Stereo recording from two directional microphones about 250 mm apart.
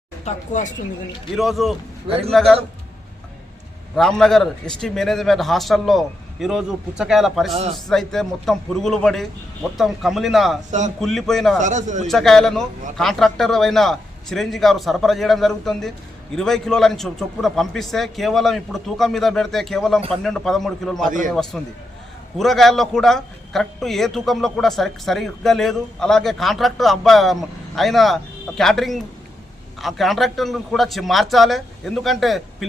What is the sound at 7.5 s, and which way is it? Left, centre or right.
A man's voice, right.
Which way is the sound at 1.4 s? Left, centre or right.
Centre.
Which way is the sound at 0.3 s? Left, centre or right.
Left.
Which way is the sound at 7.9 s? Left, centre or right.
Centre.